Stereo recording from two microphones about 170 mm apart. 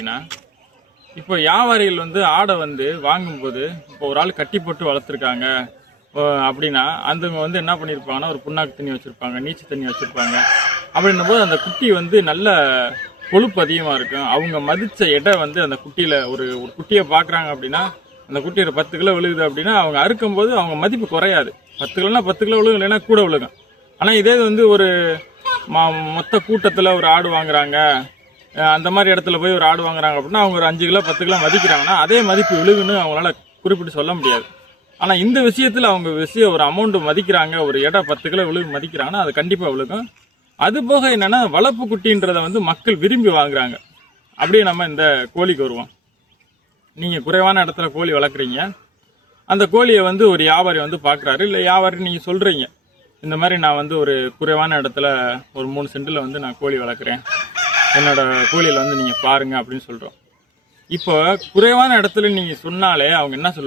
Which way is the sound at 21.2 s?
15° right (ahead or behind).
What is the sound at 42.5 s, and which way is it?
Speech, 15° right (ahead or behind).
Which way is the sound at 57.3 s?
35° right (ahead or behind).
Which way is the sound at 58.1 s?
15° right (ahead or behind).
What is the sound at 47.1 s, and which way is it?
Speech, 20° right (ahead or behind).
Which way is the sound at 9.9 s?
35° right (ahead or behind).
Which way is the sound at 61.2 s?
15° right (ahead or behind).